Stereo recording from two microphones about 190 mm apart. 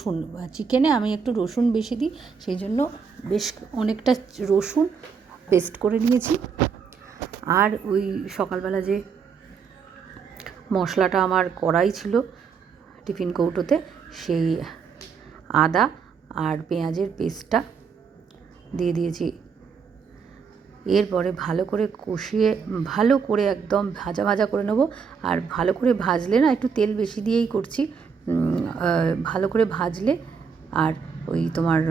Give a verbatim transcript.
চিকেনে আমি একটু রসুন বেশি দিই, সেই জন্য বেশ অনেকটা রসুন পেস্ট করে নিয়েছি। আর ওই সকালবেলা যে মশলাটা আমার কড়াই ছিল টিফিন কৌটোতে, সেই আদা আর পেঁয়াজের পেস্টটা দিয়ে দিয়েছি। এরপরে ভালো করে কষিয়ে ভালো করে একদম ভাজা ভাজা করে নেব। আর ভালো করে ভাজলে না, একটু তেল বেশি দিয়েই করছি, ভালো করে ভাজলে আর ওই তোমার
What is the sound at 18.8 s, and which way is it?
Speech, centre (ahead or behind).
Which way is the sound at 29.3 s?
5° left (ahead or behind).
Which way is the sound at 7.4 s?
15° right (ahead or behind).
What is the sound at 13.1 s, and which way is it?
Speech, centre (ahead or behind).